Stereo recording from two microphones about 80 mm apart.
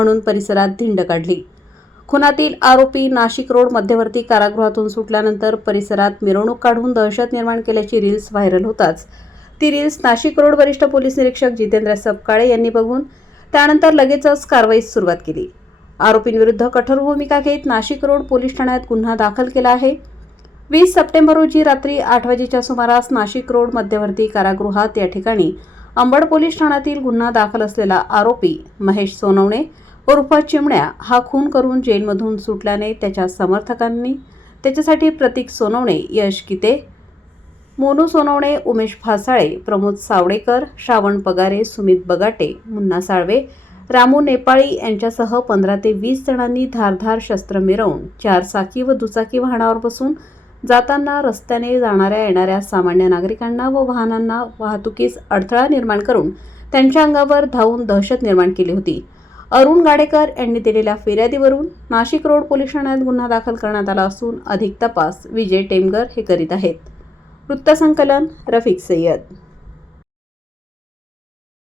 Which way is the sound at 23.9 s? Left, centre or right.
Left.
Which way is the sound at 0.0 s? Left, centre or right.
Left.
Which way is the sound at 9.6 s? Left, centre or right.
Left.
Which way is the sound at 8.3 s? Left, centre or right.
Left.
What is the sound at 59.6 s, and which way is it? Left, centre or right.
A woman's voice, left.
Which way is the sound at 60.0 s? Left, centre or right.
Left.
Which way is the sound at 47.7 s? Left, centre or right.
Left.